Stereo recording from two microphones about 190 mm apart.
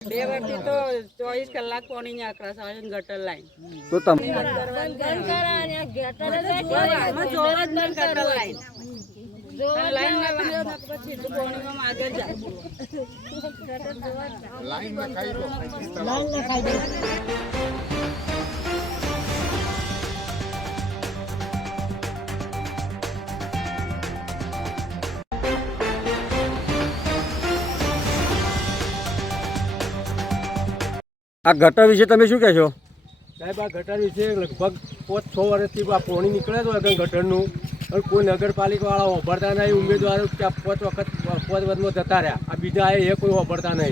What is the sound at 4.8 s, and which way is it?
Speech, 45° left (ahead or behind).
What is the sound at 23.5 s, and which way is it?
Music, centre (ahead or behind).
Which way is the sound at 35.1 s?
10° right (ahead or behind).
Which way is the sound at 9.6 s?
45° left (ahead or behind).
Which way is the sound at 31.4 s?
10° left (ahead or behind).